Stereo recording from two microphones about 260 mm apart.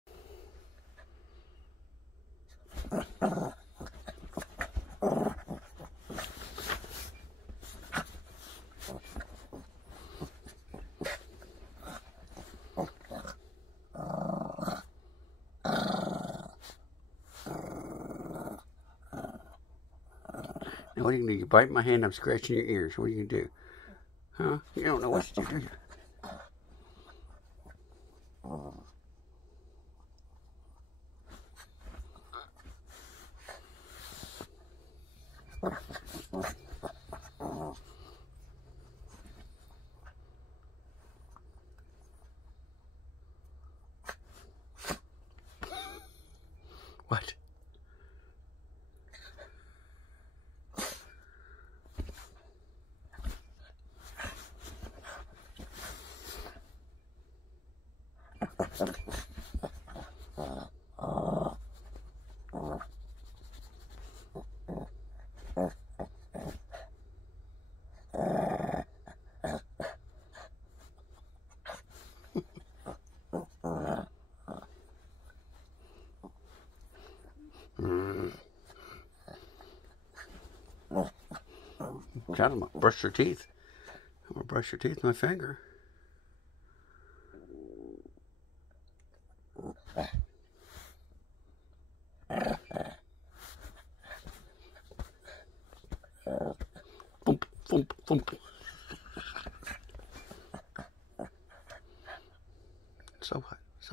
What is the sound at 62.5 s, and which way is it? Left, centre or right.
Dog, centre.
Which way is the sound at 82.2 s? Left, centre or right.
Centre.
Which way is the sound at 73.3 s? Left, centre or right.
Centre.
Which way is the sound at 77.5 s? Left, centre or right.
Centre.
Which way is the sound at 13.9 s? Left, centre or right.
Centre.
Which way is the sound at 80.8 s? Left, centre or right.
Centre.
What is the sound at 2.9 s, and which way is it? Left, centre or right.
Dog, centre.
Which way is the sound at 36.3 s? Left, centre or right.
Centre.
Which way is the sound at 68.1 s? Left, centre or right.
Centre.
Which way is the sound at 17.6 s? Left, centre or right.
Centre.